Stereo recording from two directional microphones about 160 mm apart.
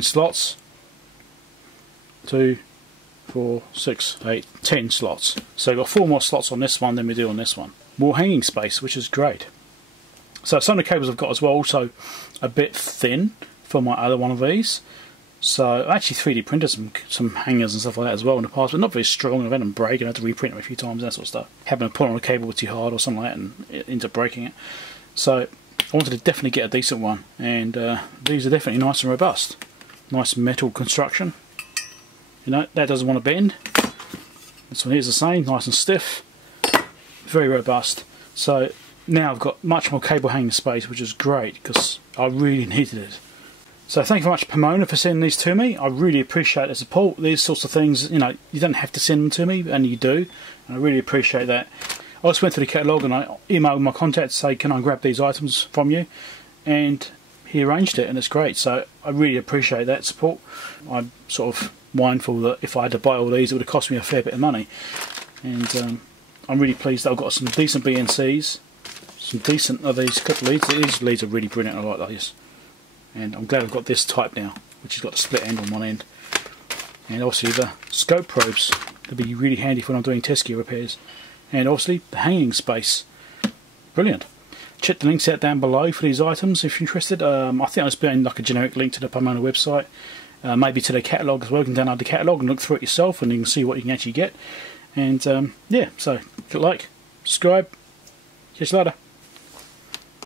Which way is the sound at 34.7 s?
30° right (ahead or behind).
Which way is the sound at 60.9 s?
25° right (ahead or behind).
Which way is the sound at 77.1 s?
25° right (ahead or behind).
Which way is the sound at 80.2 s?
25° right (ahead or behind).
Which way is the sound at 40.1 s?
30° right (ahead or behind).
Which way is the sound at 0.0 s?
25° right (ahead or behind).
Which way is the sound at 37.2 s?
30° right (ahead or behind).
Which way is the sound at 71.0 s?
30° right (ahead or behind).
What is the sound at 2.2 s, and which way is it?
Speech, 30° right (ahead or behind).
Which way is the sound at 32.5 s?
30° right (ahead or behind).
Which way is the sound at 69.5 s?
25° right (ahead or behind).